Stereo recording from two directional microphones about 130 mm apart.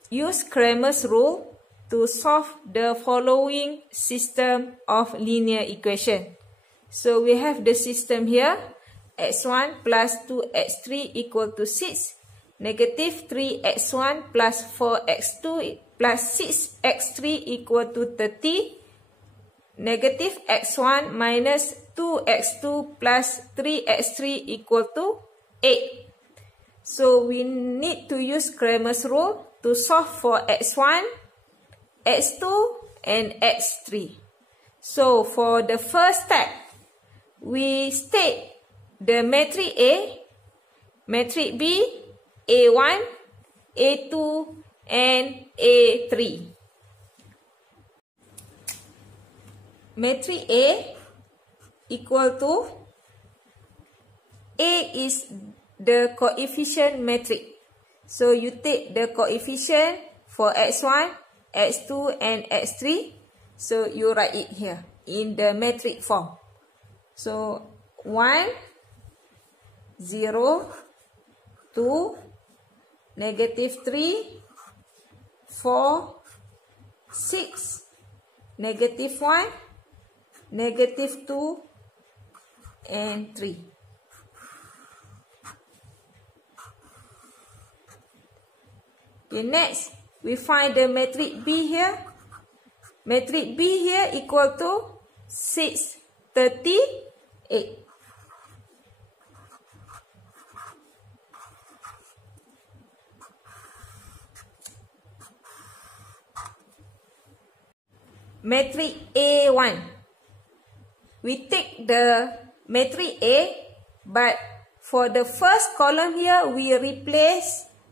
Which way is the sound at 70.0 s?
25° left (ahead or behind).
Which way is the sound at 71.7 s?
30° left (ahead or behind).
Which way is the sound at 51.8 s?
35° left (ahead or behind).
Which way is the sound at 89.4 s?
25° left (ahead or behind).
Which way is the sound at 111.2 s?
20° left (ahead or behind).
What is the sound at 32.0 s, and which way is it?
A woman's voice, 15° left (ahead or behind).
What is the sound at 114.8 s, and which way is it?
A woman's voice, 20° left (ahead or behind).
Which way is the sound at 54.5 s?
15° left (ahead or behind).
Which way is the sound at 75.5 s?
30° left (ahead or behind).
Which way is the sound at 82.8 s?
20° left (ahead or behind).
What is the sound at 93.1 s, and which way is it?
A woman's voice, 25° left (ahead or behind).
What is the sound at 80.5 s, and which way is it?
A woman's voice, 25° left (ahead or behind).